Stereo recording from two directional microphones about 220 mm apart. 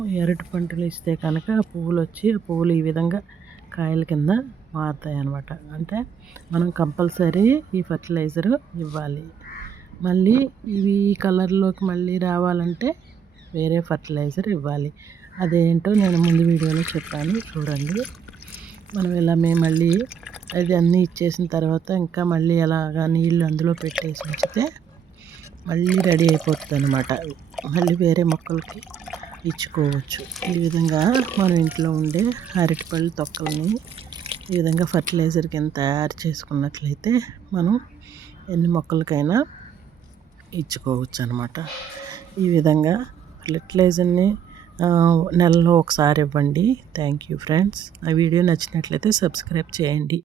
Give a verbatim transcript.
ఎరటి పంటలు ఇస్తే కనుక పువ్వులు వచ్చి పువ్వులు ఈ విధంగా కాయల కింద మారుతాయి అన్నమాట. అంటే మనం కంపల్సరీ ఈ ఫర్టిలైజర్ ఇవ్వాలి. మళ్ళీ ఇవి కలర్లోకి మళ్ళీ రావాలంటే వేరే ఫర్టిలైజర్ ఇవ్వాలి. అదేంటో నేను ముందు వీడియోలో చెప్పాను, చూడండి. మనం ఇలా మేము మళ్ళీ అది అన్నీ ఇచ్చేసిన తర్వాత ఇంకా మళ్ళీ అలాగా నీళ్ళు అందులో పెట్టేసి ఉంచితే మళ్ళీ రెడీ అయిపోతుంది అన్నమాట. మళ్ళీ వేరే మొక్కలకి ఇచ్చుకోవచ్చు. ఈ విధంగా మన ఇంట్లో ఉండే అరటిపళ్ళు తొక్కల్ని ఈ విధంగా ఫర్టిలైజర్ కింద తయారు చేసుకున్నట్లయితే మనం ఎన్ని మొక్కలకైనా ఇచ్చుకోవచ్చు అన్నమాట. ఈ విధంగా ఫర్టిలైజర్ని నెలలో ఒకసారి ఇవ్వండి. Thank you friends. ఆ వీడియో నచ్చినట్లయితే సబ్స్క్రైబ్ చేయండి.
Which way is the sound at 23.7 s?
Centre (ahead or behind).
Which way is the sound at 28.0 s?
15° right (ahead or behind).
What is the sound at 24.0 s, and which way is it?
Speech, 10° right (ahead or behind).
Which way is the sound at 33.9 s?
25° right (ahead or behind).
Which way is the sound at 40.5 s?
15° right (ahead or behind).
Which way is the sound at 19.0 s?
10° right (ahead or behind).